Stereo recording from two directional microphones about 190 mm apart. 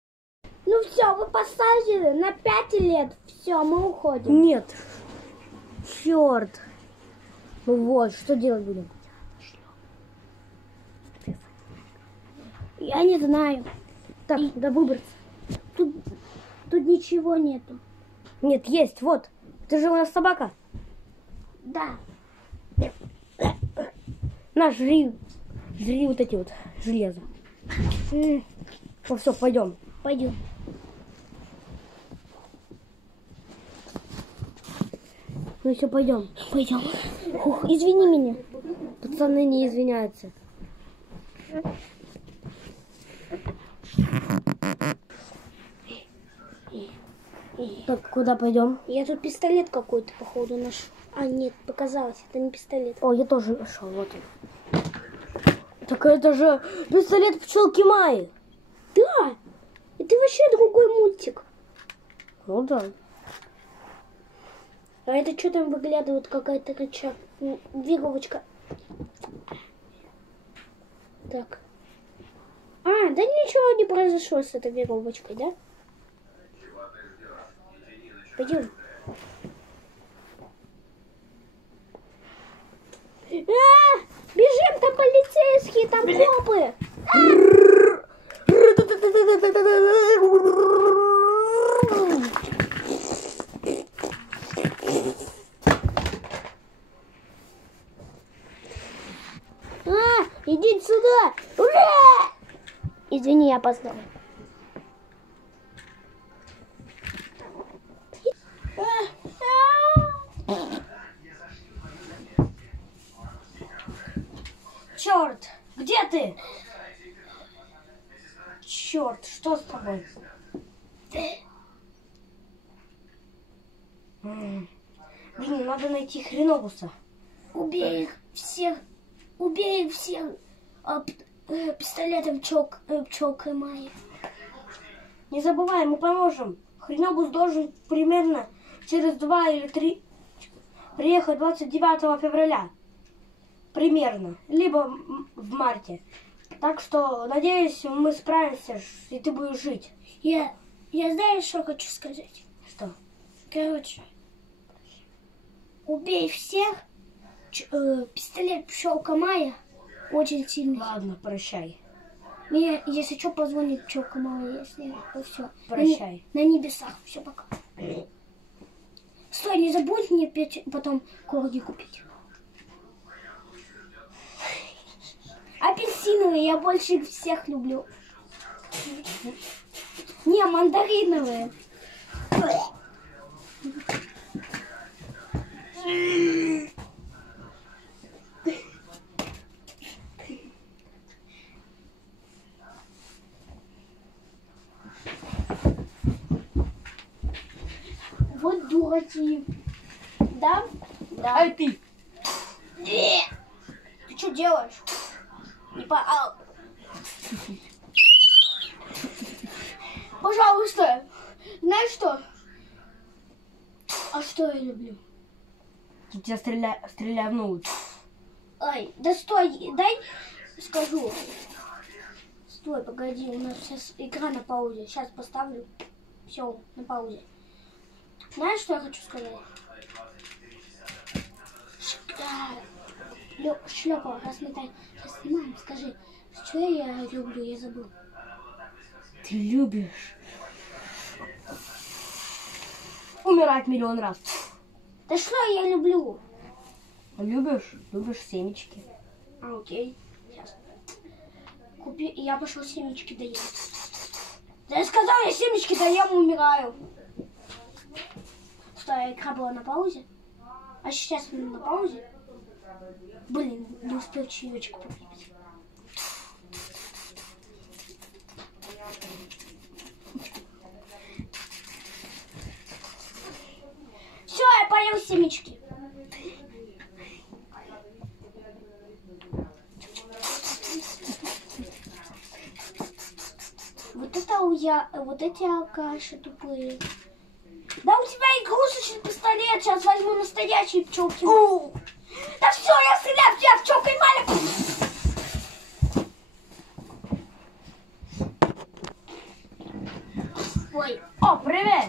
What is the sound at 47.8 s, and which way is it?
A woman's voice, 30° left (ahead or behind).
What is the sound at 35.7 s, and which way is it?
Speech, 20° right (ahead or behind).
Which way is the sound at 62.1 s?
25° left (ahead or behind).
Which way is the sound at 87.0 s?
25° right (ahead or behind).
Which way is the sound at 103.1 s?
Centre (ahead or behind).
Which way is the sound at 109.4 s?
30° right (ahead or behind).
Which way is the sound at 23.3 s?
10° left (ahead or behind).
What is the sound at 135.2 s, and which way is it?
A woman's voice, 20° left (ahead or behind).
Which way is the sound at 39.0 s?
15° right (ahead or behind).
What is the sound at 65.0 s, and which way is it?
Speech, 30° right (ahead or behind).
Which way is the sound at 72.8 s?
30° right (ahead or behind).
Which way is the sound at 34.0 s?
15° right (ahead or behind).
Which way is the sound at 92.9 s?
30° left (ahead or behind).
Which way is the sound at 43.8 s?
40° right (ahead or behind).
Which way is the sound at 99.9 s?
25° right (ahead or behind).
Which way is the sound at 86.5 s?
25° right (ahead or behind).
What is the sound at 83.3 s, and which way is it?
Speech, 30° right (ahead or behind).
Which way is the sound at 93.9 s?
20° left (ahead or behind).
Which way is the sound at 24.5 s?
10° left (ahead or behind).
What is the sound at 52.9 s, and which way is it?
A woman's voice, 25° left (ahead or behind).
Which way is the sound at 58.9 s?
30° right (ahead or behind).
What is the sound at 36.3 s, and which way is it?
Speech, 30° right (ahead or behind).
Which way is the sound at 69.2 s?
25° right (ahead or behind).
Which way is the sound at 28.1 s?
40° left (ahead or behind).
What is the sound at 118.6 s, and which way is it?
Speech, 20° left (ahead or behind).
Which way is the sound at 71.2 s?
25° right (ahead or behind).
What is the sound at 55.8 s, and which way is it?
A woman's voice, 25° left (ahead or behind).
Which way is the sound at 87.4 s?
25° left (ahead or behind).